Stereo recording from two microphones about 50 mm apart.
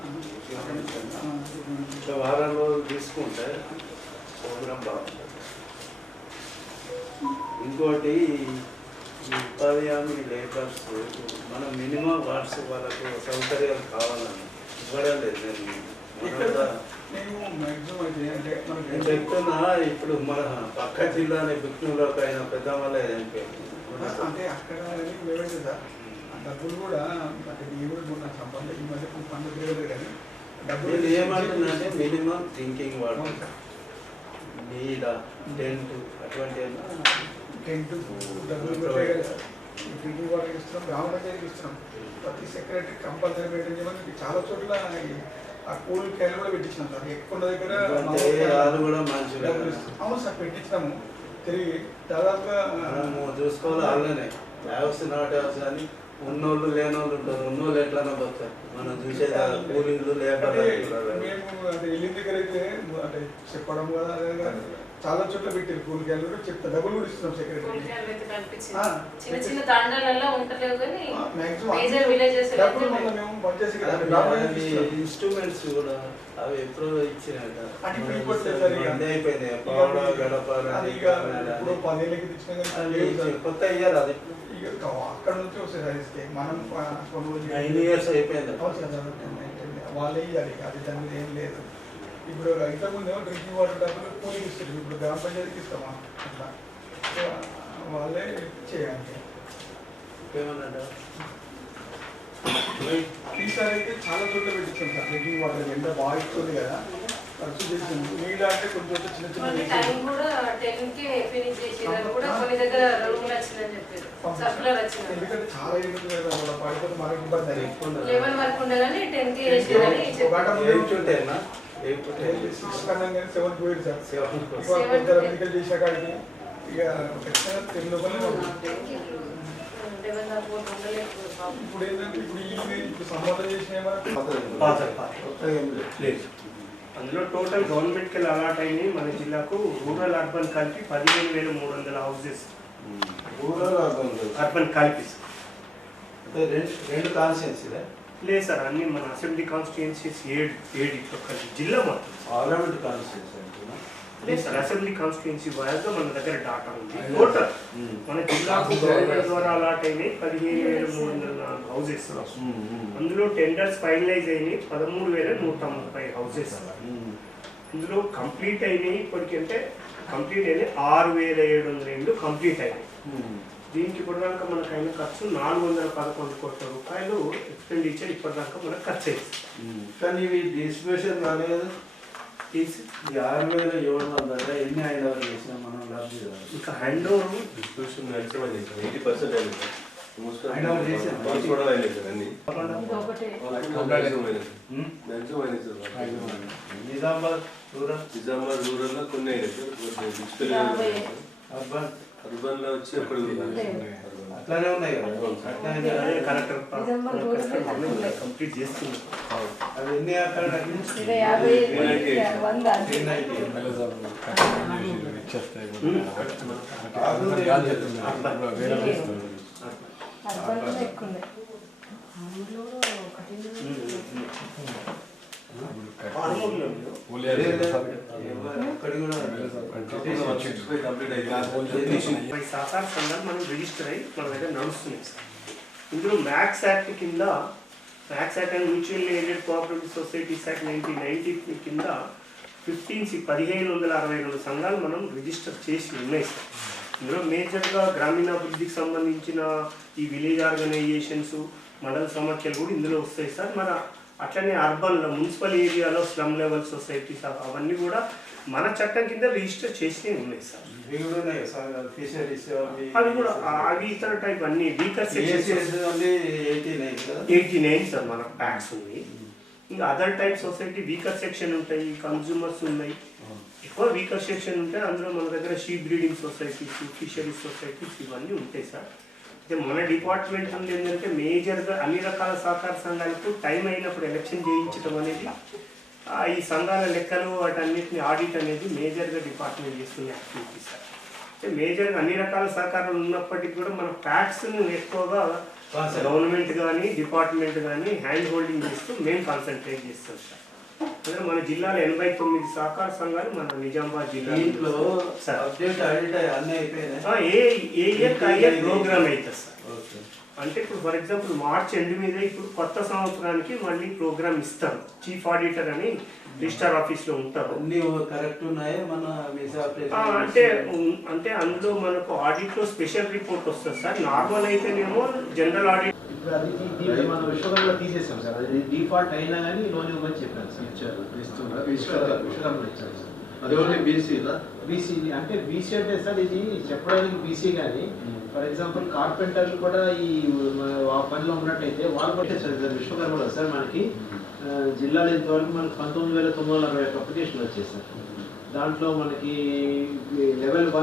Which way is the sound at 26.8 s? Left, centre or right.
Centre.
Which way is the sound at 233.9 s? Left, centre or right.
Centre.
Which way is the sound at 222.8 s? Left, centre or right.
Centre.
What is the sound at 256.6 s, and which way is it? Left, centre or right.
Speech, centre.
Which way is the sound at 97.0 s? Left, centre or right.
Centre.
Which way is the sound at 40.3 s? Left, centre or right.
Centre.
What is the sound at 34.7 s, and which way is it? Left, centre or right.
Speech, centre.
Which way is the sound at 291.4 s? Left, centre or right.
Centre.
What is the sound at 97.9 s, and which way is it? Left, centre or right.
Speech, centre.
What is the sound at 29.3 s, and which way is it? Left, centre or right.
Speech, centre.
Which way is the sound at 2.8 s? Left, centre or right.
Centre.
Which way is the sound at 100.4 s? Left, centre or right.
Centre.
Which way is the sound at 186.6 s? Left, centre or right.
Centre.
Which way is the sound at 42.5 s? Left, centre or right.
Centre.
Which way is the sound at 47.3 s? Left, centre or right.
Centre.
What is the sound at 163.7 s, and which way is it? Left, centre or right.
Speech, centre.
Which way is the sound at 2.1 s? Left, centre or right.
Centre.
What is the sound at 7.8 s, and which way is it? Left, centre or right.
Speech, centre.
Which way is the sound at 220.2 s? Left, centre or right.
Centre.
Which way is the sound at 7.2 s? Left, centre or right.
Centre.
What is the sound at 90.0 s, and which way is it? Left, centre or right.
A man's voice, centre.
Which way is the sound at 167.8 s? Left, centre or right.
Centre.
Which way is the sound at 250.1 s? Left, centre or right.
Centre.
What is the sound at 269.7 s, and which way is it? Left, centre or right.
Speech, centre.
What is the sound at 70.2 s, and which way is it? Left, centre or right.
A woman's voice, centre.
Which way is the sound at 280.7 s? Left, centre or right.
Centre.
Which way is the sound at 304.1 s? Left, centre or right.
Centre.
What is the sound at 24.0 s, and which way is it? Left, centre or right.
Speech, centre.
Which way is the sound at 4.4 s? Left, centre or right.
Centre.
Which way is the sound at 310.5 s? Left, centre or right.
Centre.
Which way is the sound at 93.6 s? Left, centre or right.
Centre.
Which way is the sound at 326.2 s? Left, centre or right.
Left.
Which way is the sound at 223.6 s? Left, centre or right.
Centre.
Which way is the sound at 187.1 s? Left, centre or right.
Centre.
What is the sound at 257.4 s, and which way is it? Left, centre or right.
Speech, centre.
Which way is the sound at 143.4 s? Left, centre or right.
Centre.